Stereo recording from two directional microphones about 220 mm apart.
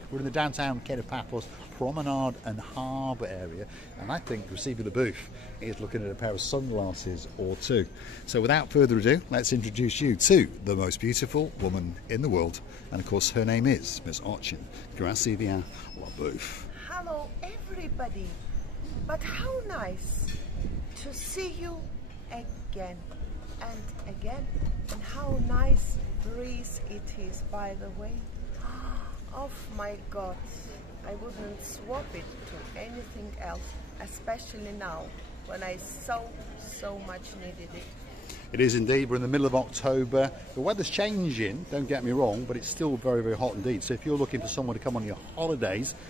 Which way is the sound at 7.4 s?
45° left (ahead or behind).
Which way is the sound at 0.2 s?
5° right (ahead or behind).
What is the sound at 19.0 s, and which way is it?
Speech, 5° right (ahead or behind).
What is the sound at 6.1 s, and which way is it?
Speech, 20° left (ahead or behind).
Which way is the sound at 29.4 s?
10° right (ahead or behind).